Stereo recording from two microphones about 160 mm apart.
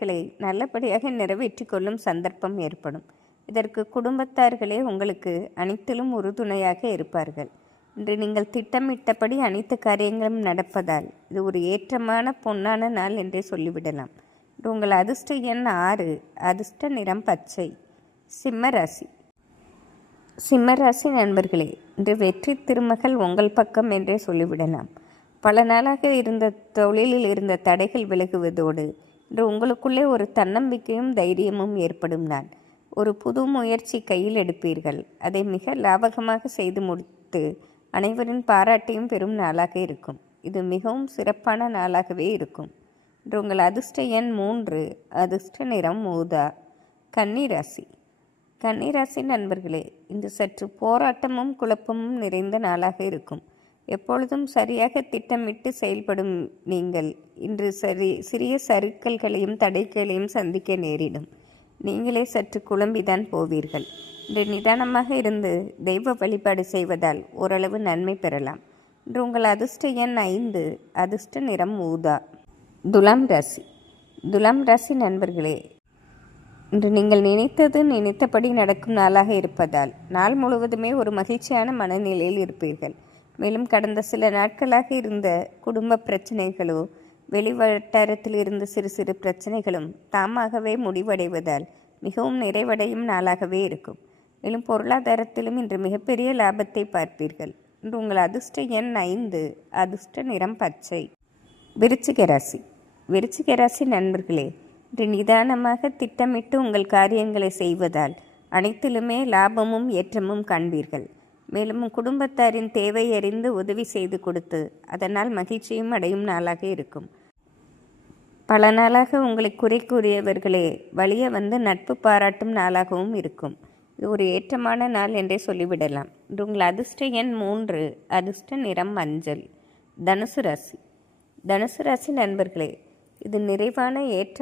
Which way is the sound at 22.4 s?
20° left (ahead or behind).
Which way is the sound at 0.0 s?
15° left (ahead or behind).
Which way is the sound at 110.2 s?
5° left (ahead or behind).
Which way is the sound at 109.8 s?
20° left (ahead or behind).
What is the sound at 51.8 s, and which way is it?
A woman's voice, 10° left (ahead or behind).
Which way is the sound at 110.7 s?
20° left (ahead or behind).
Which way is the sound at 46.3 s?
20° left (ahead or behind).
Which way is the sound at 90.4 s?
20° left (ahead or behind).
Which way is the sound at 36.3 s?
25° left (ahead or behind).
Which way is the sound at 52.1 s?
20° left (ahead or behind).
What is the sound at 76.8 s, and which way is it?
A woman's voice, 25° left (ahead or behind).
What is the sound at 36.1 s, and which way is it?
A woman's voice, 5° left (ahead or behind).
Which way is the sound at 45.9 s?
5° left (ahead or behind).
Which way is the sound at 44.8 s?
25° left (ahead or behind).